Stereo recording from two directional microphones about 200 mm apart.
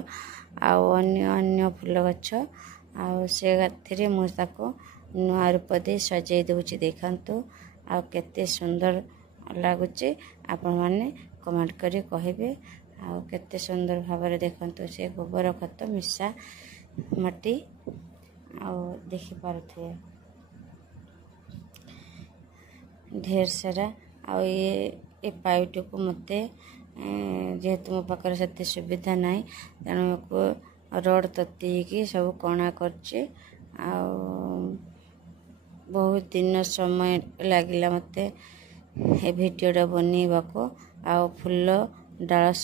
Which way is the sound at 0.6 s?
45° right (ahead or behind).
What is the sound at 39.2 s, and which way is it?
Speech, 40° right (ahead or behind).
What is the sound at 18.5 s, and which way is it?
Speech, 30° right (ahead or behind).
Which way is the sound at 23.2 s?
35° right (ahead or behind).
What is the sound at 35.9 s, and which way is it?
Speech, 40° right (ahead or behind).